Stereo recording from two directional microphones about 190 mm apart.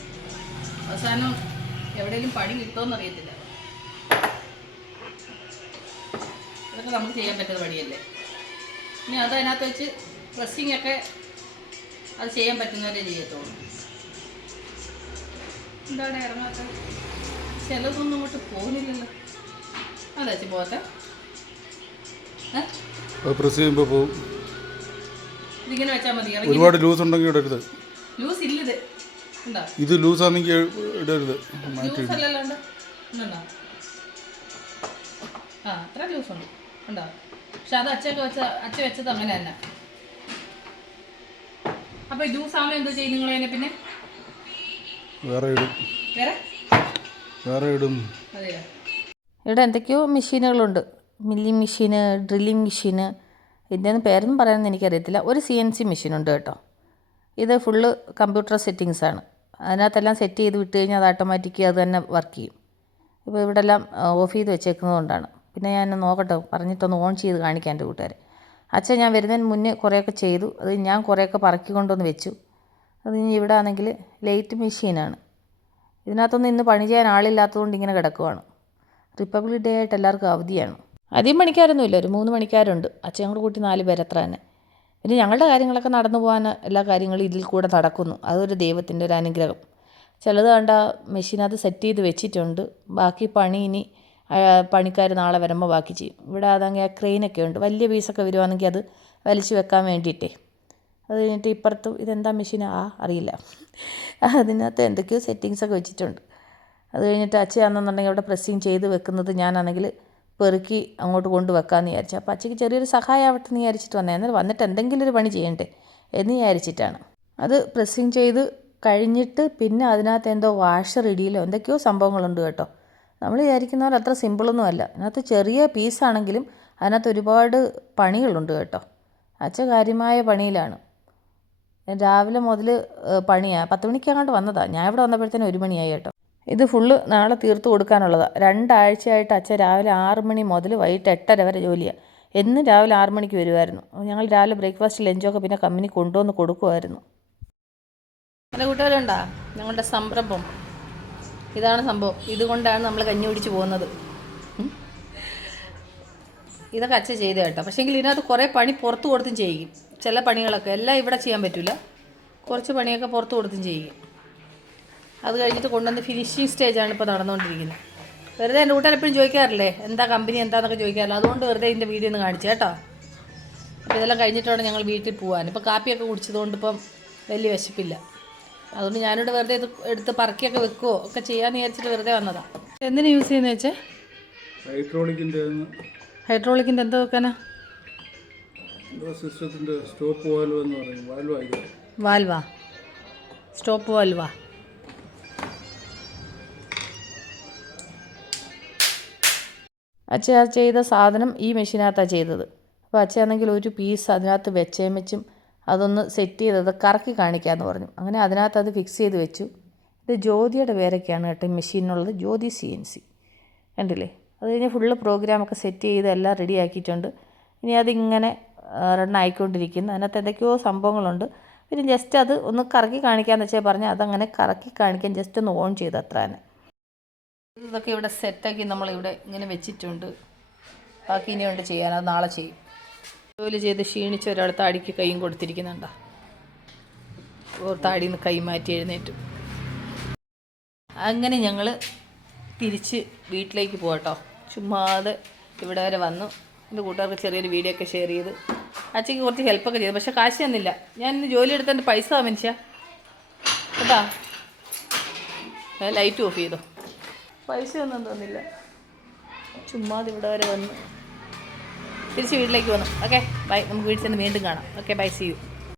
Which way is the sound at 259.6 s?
15° right (ahead or behind).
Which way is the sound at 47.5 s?
15° right (ahead or behind).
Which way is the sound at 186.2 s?
10° left (ahead or behind).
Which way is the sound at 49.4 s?
25° left (ahead or behind).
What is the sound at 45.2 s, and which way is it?
Speech, 15° right (ahead or behind).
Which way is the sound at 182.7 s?
10° left (ahead or behind).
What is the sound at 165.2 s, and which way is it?
A woman's voice, 15° right (ahead or behind).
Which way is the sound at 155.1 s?
15° right (ahead or behind).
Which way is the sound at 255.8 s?
5° right (ahead or behind).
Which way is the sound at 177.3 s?
15° right (ahead or behind).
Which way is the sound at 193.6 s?
10° left (ahead or behind).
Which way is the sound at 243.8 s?
5° right (ahead or behind).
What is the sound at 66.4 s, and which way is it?
Speech, 20° left (ahead or behind).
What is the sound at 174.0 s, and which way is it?
A woman's voice, 15° right (ahead or behind).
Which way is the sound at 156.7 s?
15° right (ahead or behind).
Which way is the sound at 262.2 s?
10° right (ahead or behind).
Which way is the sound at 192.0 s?
15° left (ahead or behind).